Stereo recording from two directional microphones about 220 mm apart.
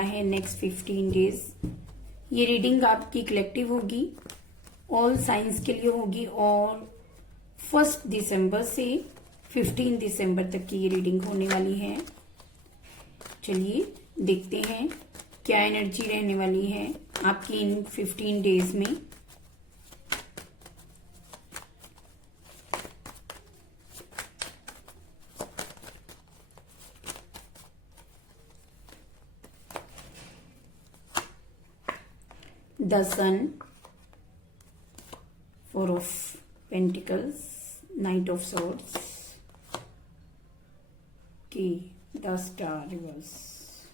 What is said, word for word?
है next fifteen days. ये reading आपकी कलेक्टिव होगी, ऑल साइंस के लिए होगी और फर्स्ट दिसंबर से फिफ्टीन दिसंबर तक की ये रीडिंग होने वाली है। चलिए देखते हैं क्या एनर्जी रहने वाली है आपकी इन फिफ्टीन डेज में। The Sun, Four of Pentacles, Knight of Swords, Key, the Star reverse.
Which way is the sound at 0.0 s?
35° left (ahead or behind).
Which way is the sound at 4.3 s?
20° left (ahead or behind).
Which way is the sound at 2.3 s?
35° left (ahead or behind).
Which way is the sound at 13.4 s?
35° left (ahead or behind).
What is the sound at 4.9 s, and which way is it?
A woman's voice, 35° left (ahead or behind).